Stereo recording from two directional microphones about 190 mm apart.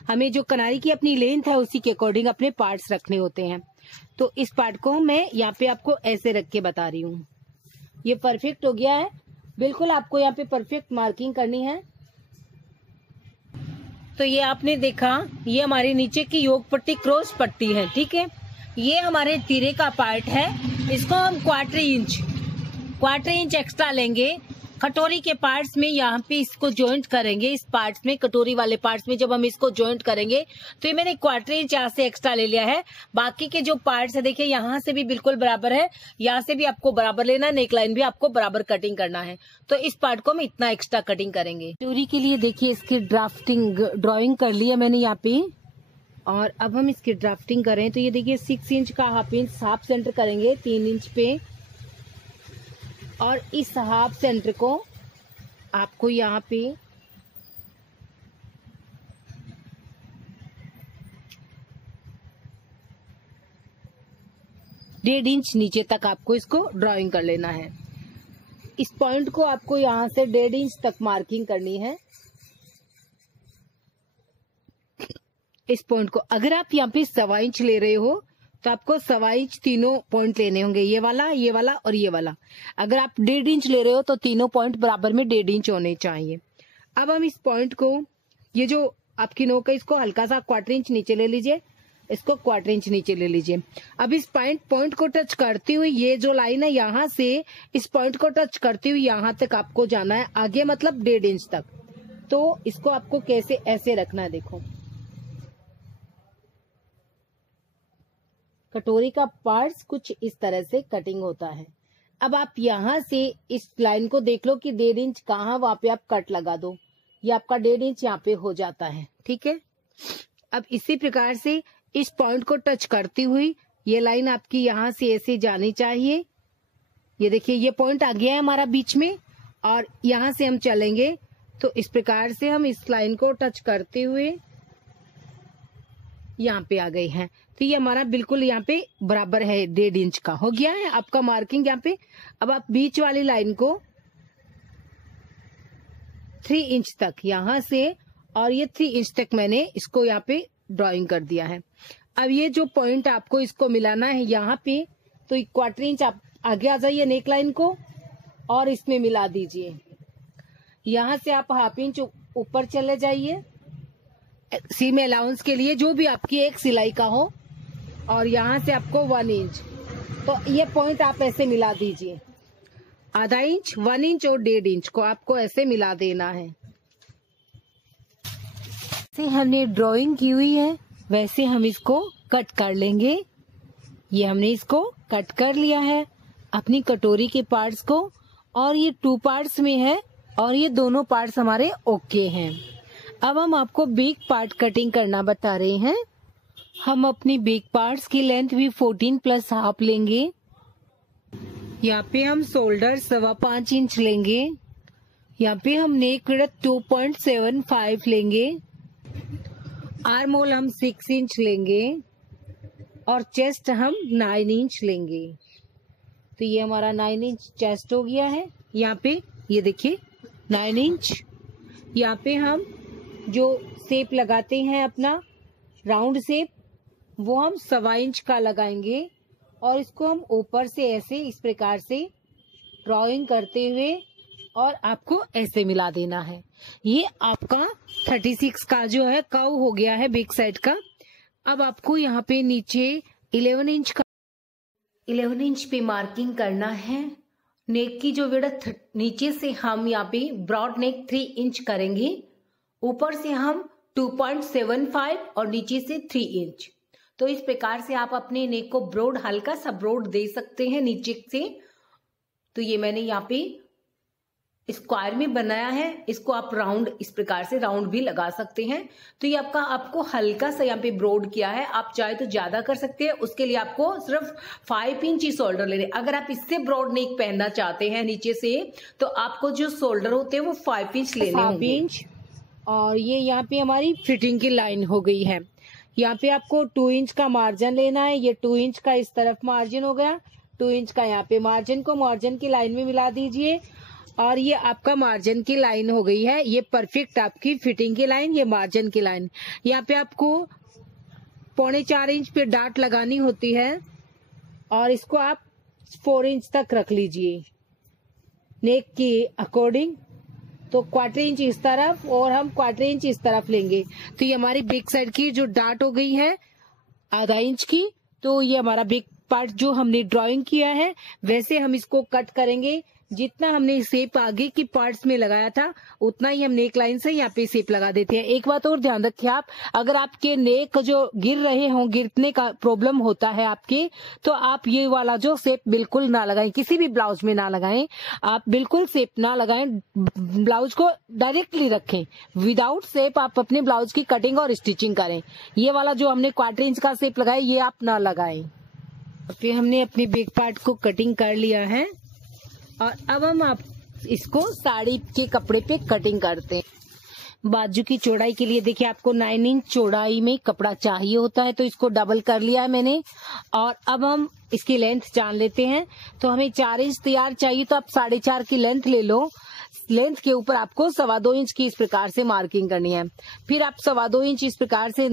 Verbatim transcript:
हमें जो किनारी की अपनी लेंथ है उसी के अकॉर्डिंग अपने पार्ट्स रखने होते हैं। तो इस पार्ट को मैं यहाँ पे आपको ऐसे रख के बता रही हूँ। ये परफेक्ट हो गया है, बिल्कुल आपको यहाँ पे परफेक्ट मार्किंग करनी है। तो ये आपने देखा, ये हमारे नीचे की योग पट्टी क्रॉस पट्टी है, ठीक है। ये हमारे तीरे का पार्ट है, इसको हम quarter inch quarter inch extra लेंगे। कटोरी के पार्ट्स में यहाँ पे इसको जॉइंट करेंगे, इस पार्ट्स में, कटोरी वाले पार्ट्स में जब हम इसको जॉइंट करेंगे तो ये मैंने क्वार्टर इंच यहाँ से एक्स्ट्रा ले लिया है। बाकी के जो पार्ट्स है देखिए यहाँ से भी बिल्कुल बराबर है, यहाँ से भी आपको बराबर लेना है, नेक लाइन भी आपको बराबर कटिंग करना है। तो इस पार्ट को हम इतना एक्स्ट्रा कटिंग करेंगे। कटोरी के लिए देखिए इसकी ड्राफ्टिंग ड्रॉइंग कर ली है मैंने यहाँ पे, और अब हम इसकी ड्राफ्टिंग करें तो ये देखिए सिक्स इंच का हाफ इंच हाफ सेंटर करेंगे तीन इंच पे, और इस हाफ सेंटर को आपको यहाँ पे डेढ़ इंच नीचे तक आपको इसको ड्राइंग कर लेना है। इस पॉइंट को आपको यहाँ से डेढ़ इंच तक मार्किंग करनी है। इस पॉइंट को अगर आप यहाँ पे सवा इंच ले रहे हो तो आपको सवा इंच तीनों पॉइंट लेने होंगे, ये वाला, ये वाला और ये वाला। अगर आप डेढ़ इंच ले रहे हो तो तीनों पॉइंट बराबर में डेढ़ इंच होने चाहिए। अब हम इस पॉइंट को, ये जो आपकी नोक है, इसको हल्का सा क्वार्टर इंच नीचे ले लीजिए, इसको क्वार्टर इंच नीचे ले लीजिए। अब इस पॉइंट पॉइंट को टच करती हुई ये जो लाइन है यहाँ से इस पॉइंट को टच करती हुई यहाँ तक आपको जाना है, आगे मतलब डेढ़ इंच तक। तो इसको आपको कैसे ऐसे रखना है, देखो कटोरी का पार्ट्स कुछ इस तरह से कटिंग होता है। अब आप यहाँ से इस लाइन को देख लो कि डेढ़ इंच कहाँ, वहां पे आप कट लगा दो, ये आपका डेढ़ इंच यहाँ पे हो जाता है, ठीक है। अब इसी प्रकार से इस पॉइंट को टच करती हुई ये लाइन आपकी यहाँ से ऐसे जानी चाहिए। ये देखिए ये पॉइंट आ गया है हमारा बीच में, और यहाँ से हम चलेंगे तो इस प्रकार से हम इस लाइन को टच करते हुए यहाँ पे आ गए हैं। तो ये हमारा बिल्कुल यहाँ पे बराबर है, डेढ़ इंच का हो गया है आपका मार्किंग यहाँ पे। अब आप बीच वाली लाइन को थ्री इंच तक यहाँ से, और ये थ्री इंच तक मैंने इसको यहाँ पे ड्राइंग कर दिया है। अब ये जो पॉइंट आपको इसको मिलाना है यहाँ पे, तो क्वार्टर इंच आप आगे आ जाइए नेक लाइन को और इसमें मिला दीजिए। यहाँ से आप हाफ इंच ऊपर चले जाइए सीम अलाउंस के लिए, जो भी आपकी एक सिलाई का हो, और यहाँ से आपको वन इंच, तो ये पॉइंट आप ऐसे मिला दीजिए। आधा इंच, वन इंच और डेढ़ इंच को आपको ऐसे मिला देना है। जैसे हमने ड्राइंग की हुई है वैसे हम इसको कट कर लेंगे। ये हमने इसको कट कर लिया है अपनी कटोरी के पार्ट्स को, और ये टू पार्ट्स में है और ये दोनों पार्ट्स हमारे ओके हैं। अब हम आपको बैक पार्ट कटिंग करना बता रहे हैं। हम अपनी बैक पार्ट्स की लेंथ भी फोर्टीन प्लस हाफ लेंगे। यहाँ पे हम शोल्डर सवा पांच इंच लेंगे। यहाँ पे हम नेक width two point seven five लेंगे। आर्म होल हम सिक्स इंच लेंगे और चेस्ट हम नाइन इंच लेंगे। तो ये हमारा नाइन इंच चेस्ट हो गया है। यहाँ पे ये देखिए नाइन इंच। यहाँ पे हम जो शेप लगाते हैं अपना राउंड शेप, वो हम सवा इंच का लगाएंगे और इसको हम ऊपर से ऐसे इस प्रकार से ड्राइंग करते हुए और आपको ऐसे मिला देना है। ये आपका थर्टी सिक्स का जो है कर्व हो गया है बैक साइड का। अब आपको यहाँ पे नीचे इलेवन इंच का इलेवन इंच पे मार्किंग करना है। नेक की जो विड्थ नीचे से हम यहाँ पे ब्रॉड नेक थ्री इंच करेंगे, ऊपर से हम टू पॉइंट सेवन फाइव और नीचे से थ्री इंच। तो इस प्रकार से आप अपने नेक को ब्रॉड हल्का सा ब्रॉड दे सकते हैं नीचे से। तो ये मैंने यहाँ पे स्क्वायर में बनाया है, इसको आप राउंड इस प्रकार से राउंड भी लगा सकते हैं। तो ये आपका आपको हल्का सा यहाँ पे ब्रॉड किया है, आप चाहे तो ज्यादा कर सकते हैं। उसके लिए आपको सिर्फ फाइव इंच ही शोल्डर लेने। अगर आप इससे ब्रॉड नेक पहनना चाहते हैं नीचे से, तो आपको जो शोल्डर होते हैं वो फाइव इंच लेने होंगे। इंच और ये यहाँ पे हमारी फिटिंग की लाइन हो गई है। यहाँ पे आपको टू इंच का मार्जिन लेना है। ये टू इंच का इस तरफ मार्जिन हो गया, टू इंच का यहाँ पे मार्जिन को मार्जिन की लाइन में मिला दीजिए और ये आपका मार्जिन की लाइन हो गई है। ये परफेक्ट आपकी फिटिंग की लाइन, ये मार्जिन की लाइन। यहाँ पे आपको पौने चार इंच पे डाट लगानी होती है और इसको आप फोर इंच तक रख लीजिए नेक के अकॉर्डिंग। तो क्वार्टर इंच इस तरफ और हम क्वार्टर इंच इस तरफ लेंगे। तो ये हमारी बैक साइड की जो डाट हो गई है आधा इंच की। तो ये हमारा बैक पार्ट जो हमने ड्राइंग किया है, वैसे हम इसको कट करेंगे। जितना हमने शेप आगे की पार्ट्स में लगाया था, उतना ही हम नेक लाइन से यहाँ पे शेप लगा देते हैं। एक बात और ध्यान रखिए आप, अगर आपके नेक जो गिर रहे हों, गिरने का प्रॉब्लम होता है आपके, तो आप ये वाला जो शेप बिल्कुल ना लगाएं, किसी भी ब्लाउज में ना लगाएं। आप बिल्कुल शेप ना लगाएं, ब्लाउज को डायरेक्टली रखें। विदाउट शेप आप अपने ब्लाउज की कटिंग और स्टिचिंग करें। ये वाला जो हमने क्वार्टर इंच का शेप लगाया, ये आप ना लगाएं। फिर हमने अपने बैक पार्ट को कटिंग कर लिया है और अब हम आप इसको साड़ी के कपड़े पे कटिंग करते हैं। बाजू की चौड़ाई के लिए देखिए आपको नाइन इंच चौड़ाई में कपड़ा चाहिए होता है, तो इसको डबल कर लिया है मैंने। और अब हम इसकी लेंथ जान लेते हैं। तो हमें चार इंच तैयार चाहिए, तो आप साढ़े चार की लेंथ ले लो। लेंथ के ऊपर आपको सवा दो इंच की इस प्रकार से मार्किंग करनी है। फिर आप सवा दो इंच इस प्रकार से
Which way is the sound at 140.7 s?
45° right (ahead or behind).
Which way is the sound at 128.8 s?
50° right (ahead or behind).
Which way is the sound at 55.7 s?
45° right (ahead or behind).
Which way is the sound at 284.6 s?
30° right (ahead or behind).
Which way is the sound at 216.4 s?
45° right (ahead or behind).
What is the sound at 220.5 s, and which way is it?
A woman's voice, 35° right (ahead or behind).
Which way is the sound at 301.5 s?
50° right (ahead or behind).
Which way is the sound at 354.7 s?
25° right (ahead or behind).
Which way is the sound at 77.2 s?
50° right (ahead or behind).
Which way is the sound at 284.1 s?
55° right (ahead or behind).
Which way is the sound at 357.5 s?
40° right (ahead or behind).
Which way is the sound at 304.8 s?
40° right (ahead or behind).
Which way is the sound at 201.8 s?
55° right (ahead or behind).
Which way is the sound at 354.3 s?
40° right (ahead or behind).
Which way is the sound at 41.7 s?
30° right (ahead or behind).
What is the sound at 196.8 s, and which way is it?
Speech, 35° right (ahead or behind).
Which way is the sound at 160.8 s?
45° right (ahead or behind).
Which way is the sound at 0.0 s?
45° right (ahead or behind).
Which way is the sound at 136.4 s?
55° right (ahead or behind).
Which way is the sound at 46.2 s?
45° right (ahead or behind).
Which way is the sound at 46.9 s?
45° right (ahead or behind).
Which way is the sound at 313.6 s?
50° right (ahead or behind).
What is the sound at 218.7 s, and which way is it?
A woman's voice, 60° right (ahead or behind).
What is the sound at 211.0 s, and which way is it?
Speech, 50° right (ahead or behind).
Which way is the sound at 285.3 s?
50° right (ahead or behind).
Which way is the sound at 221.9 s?
60° right (ahead or behind).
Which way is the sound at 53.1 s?
45° right (ahead or behind).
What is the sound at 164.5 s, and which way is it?
Speech, 45° right (ahead or behind).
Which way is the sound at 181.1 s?
30° right (ahead or behind).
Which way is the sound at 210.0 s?
55° right (ahead or behind).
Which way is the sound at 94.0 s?
50° right (ahead or behind).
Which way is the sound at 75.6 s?
45° right (ahead or behind).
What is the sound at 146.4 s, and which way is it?
Speech, 45° right (ahead or behind).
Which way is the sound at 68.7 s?
40° right (ahead or behind).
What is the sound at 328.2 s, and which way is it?
Speech, 25° right (ahead or behind).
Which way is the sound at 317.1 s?
35° right (ahead or behind).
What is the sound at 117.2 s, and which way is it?
Speech, 25° right (ahead or behind).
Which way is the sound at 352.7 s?
60° right (ahead or behind).